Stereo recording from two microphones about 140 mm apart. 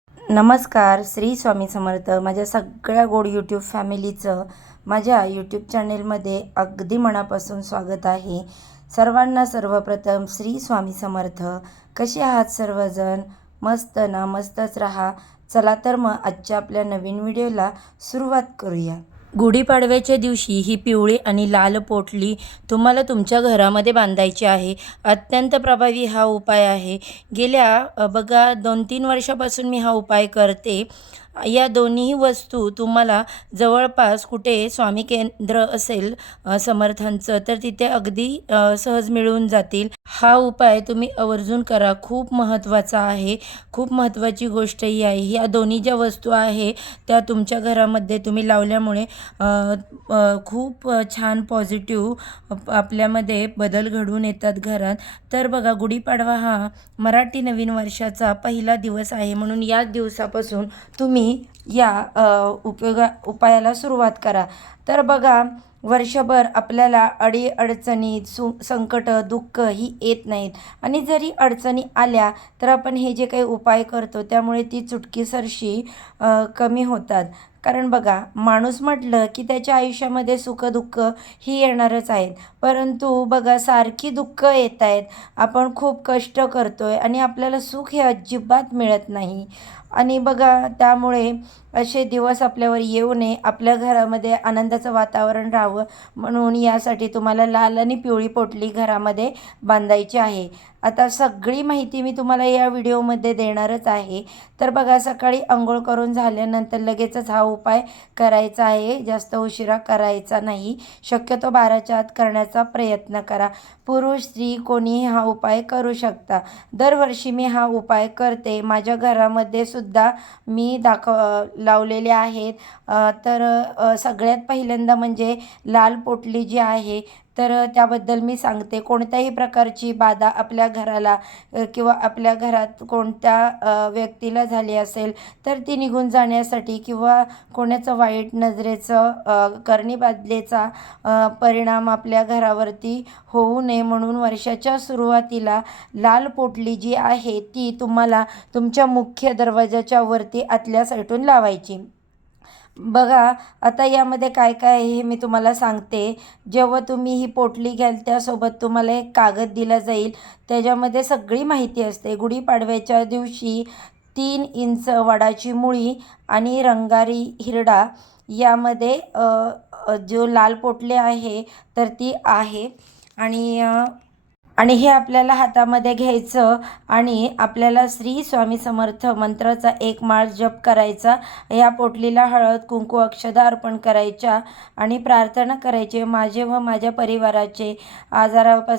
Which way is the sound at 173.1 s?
90° right.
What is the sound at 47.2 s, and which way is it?
Speech, 40° right (ahead or behind).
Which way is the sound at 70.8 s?
35° right (ahead or behind).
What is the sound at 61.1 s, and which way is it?
Speech, 35° right (ahead or behind).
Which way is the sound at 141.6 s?
35° right (ahead or behind).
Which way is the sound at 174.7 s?
45° right (ahead or behind).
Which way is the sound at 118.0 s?
35° right (ahead or behind).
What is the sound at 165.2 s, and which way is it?
Speech, 30° right (ahead or behind).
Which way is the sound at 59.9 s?
20° right (ahead or behind).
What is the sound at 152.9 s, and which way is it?
A woman's voice, 30° right (ahead or behind).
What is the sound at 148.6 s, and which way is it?
A woman's voice, 25° right (ahead or behind).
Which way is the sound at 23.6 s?
45° right (ahead or behind).